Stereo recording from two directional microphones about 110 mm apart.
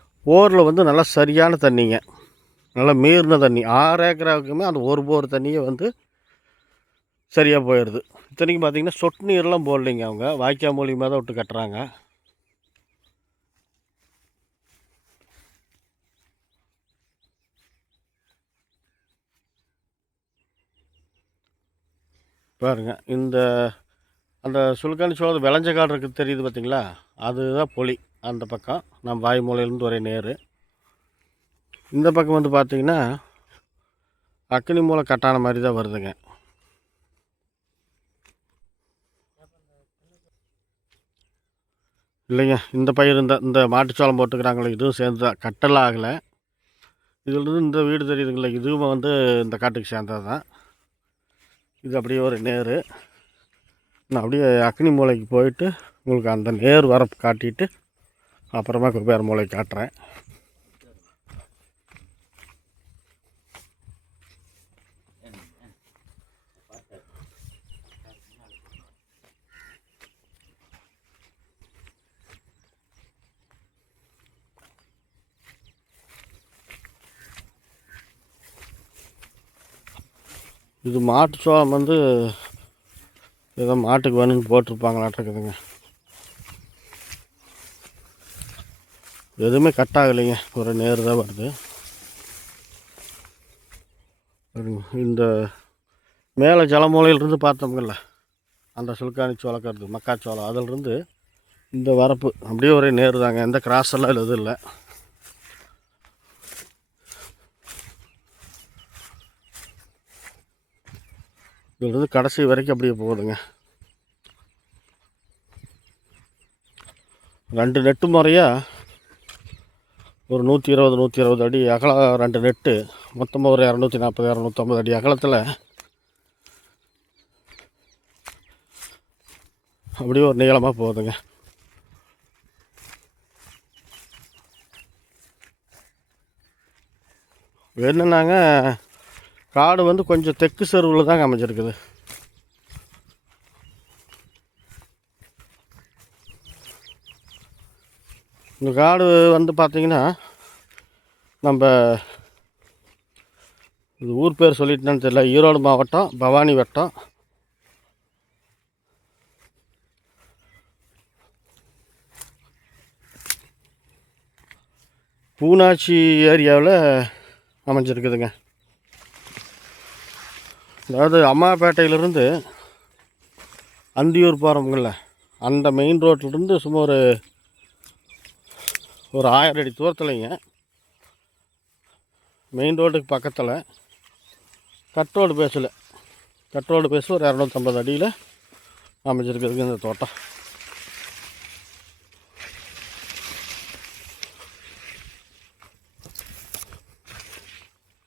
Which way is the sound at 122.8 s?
50° left (ahead or behind).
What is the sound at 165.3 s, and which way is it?
Speech, 30° left (ahead or behind).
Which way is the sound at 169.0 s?
10° right (ahead or behind).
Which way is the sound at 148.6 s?
40° left (ahead or behind).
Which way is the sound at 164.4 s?
Centre (ahead or behind).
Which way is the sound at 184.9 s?
55° left (ahead or behind).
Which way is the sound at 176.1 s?
50° left (ahead or behind).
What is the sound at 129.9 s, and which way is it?
Speech, 50° left (ahead or behind).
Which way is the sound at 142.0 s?
10° left (ahead or behind).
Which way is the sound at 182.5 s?
55° left (ahead or behind).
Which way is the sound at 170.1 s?
25° right (ahead or behind).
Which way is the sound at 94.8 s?
25° left (ahead or behind).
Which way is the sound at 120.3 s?
40° left (ahead or behind).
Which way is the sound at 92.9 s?
15° right (ahead or behind).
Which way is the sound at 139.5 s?
30° left (ahead or behind).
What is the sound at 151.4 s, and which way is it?
Speech, 45° left (ahead or behind).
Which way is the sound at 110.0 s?
Centre (ahead or behind).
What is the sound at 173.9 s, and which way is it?
A man's voice, 20° left (ahead or behind).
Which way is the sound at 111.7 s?
40° left (ahead or behind).